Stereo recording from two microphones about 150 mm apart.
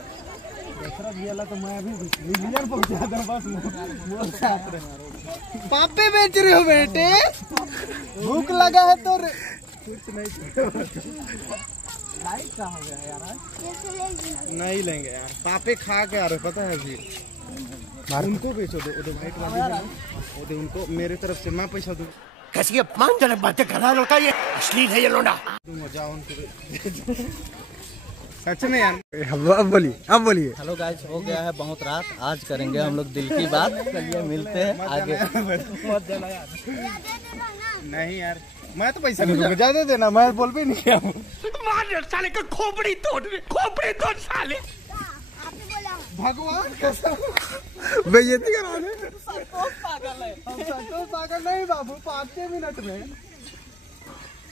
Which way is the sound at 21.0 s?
80° left.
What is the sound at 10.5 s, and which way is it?
Speech, 70° left (ahead or behind).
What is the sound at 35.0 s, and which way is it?
Speech, 55° left (ahead or behind).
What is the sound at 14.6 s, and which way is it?
Speech, 90° left.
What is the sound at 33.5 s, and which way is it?
Speech, centre (ahead or behind).